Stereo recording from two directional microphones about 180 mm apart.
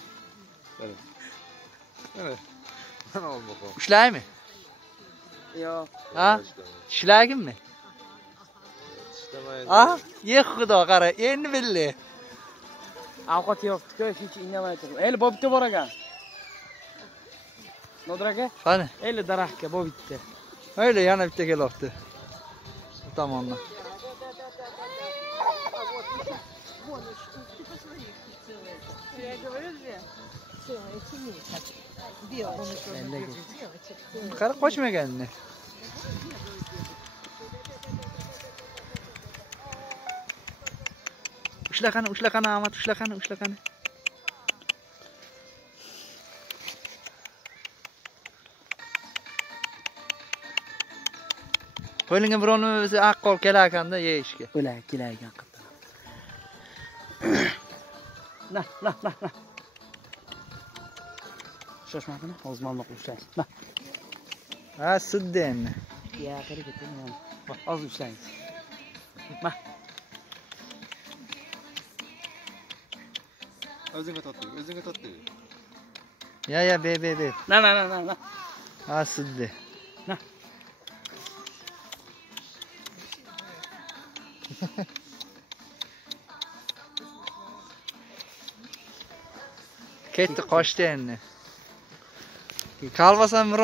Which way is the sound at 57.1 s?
Centre (ahead or behind).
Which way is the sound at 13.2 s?
5° left (ahead or behind).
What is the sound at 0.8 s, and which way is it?
Speech, 45° left (ahead or behind).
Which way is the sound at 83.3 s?
20° left (ahead or behind).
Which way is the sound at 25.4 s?
25° right (ahead or behind).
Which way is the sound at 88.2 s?
40° right (ahead or behind).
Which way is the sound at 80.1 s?
10° right (ahead or behind).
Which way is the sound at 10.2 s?
10° left (ahead or behind).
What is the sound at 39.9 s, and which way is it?
Music, 20° left (ahead or behind).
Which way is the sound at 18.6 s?
Centre (ahead or behind).